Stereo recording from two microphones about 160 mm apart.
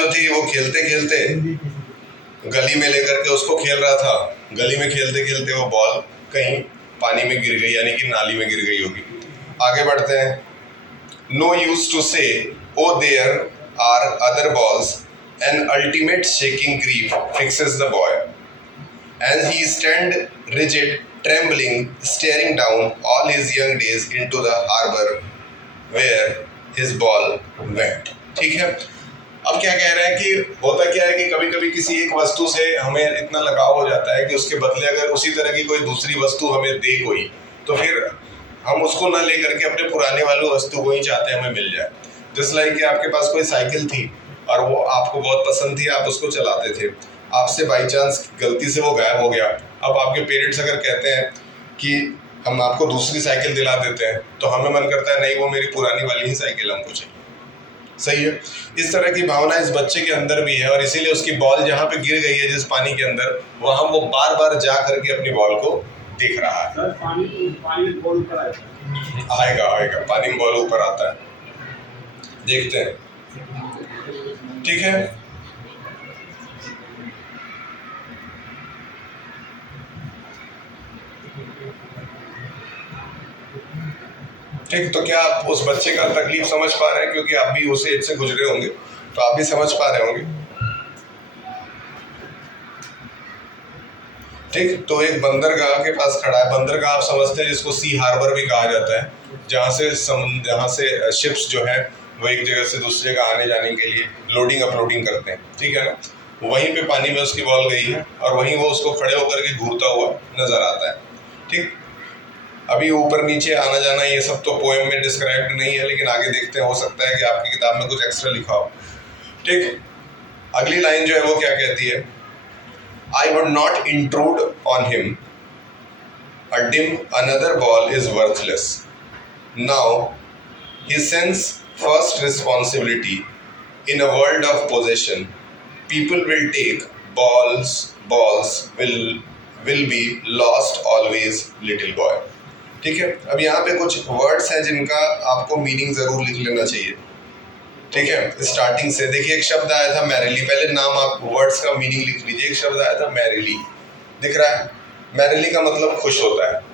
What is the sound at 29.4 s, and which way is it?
A man's voice, centre (ahead or behind).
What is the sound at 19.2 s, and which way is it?
A man's voice, 5° right (ahead or behind).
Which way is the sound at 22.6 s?
5° right (ahead or behind).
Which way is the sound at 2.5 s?
5° right (ahead or behind).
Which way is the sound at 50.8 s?
Centre (ahead or behind).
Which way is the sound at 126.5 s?
5° right (ahead or behind).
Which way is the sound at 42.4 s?
5° right (ahead or behind).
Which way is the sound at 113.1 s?
5° right (ahead or behind).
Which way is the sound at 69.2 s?
Centre (ahead or behind).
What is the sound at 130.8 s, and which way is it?
A man's voice, 5° right (ahead or behind).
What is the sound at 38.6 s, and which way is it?
A man's voice, 5° right (ahead or behind).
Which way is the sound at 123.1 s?
5° right (ahead or behind).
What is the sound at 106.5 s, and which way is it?
A man's voice, centre (ahead or behind).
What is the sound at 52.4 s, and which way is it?
A man's voice, 5° left (ahead or behind).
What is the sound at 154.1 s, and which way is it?
A man's voice, 25° right (ahead or behind).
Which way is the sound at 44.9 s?
5° right (ahead or behind).